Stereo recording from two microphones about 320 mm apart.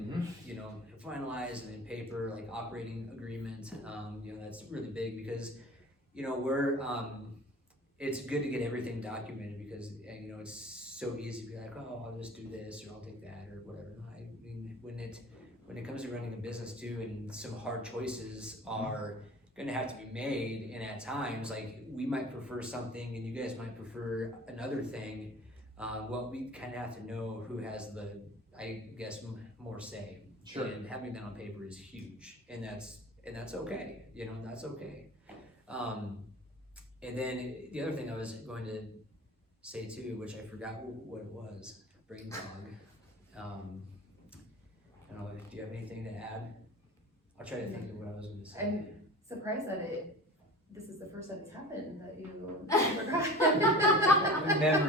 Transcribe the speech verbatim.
mm-hmm. you know, finalized and in paper, like operating agreement. Um, you know, that's really big because, you know, we're, um, it's good to get everything documented because, you know, it's so easy to be like, oh, I'll just do this or I'll take that or whatever. I mean, when it, when it comes to running a business too, and some hard choices are going to have to be made, and at times, like, we might prefer something and you guys might prefer another thing. Uh, well, we kind of have to know who has the, I guess, m- more say. Sure. And having that on paper is huge, and that's and that's okay. You know, that's okay. Um, and then the other thing I was going to say too, which I forgot what it was, brain fog. Um, I don't know. Do you have anything to add? I'll try to think of what I was going to say. I'm surprised that it. This is the first time it's happened that you forgot. Memory.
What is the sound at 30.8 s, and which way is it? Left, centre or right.
Speech, centre.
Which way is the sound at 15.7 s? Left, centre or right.
Centre.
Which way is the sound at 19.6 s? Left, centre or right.
Centre.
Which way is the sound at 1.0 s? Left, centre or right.
Centre.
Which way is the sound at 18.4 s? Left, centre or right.
Centre.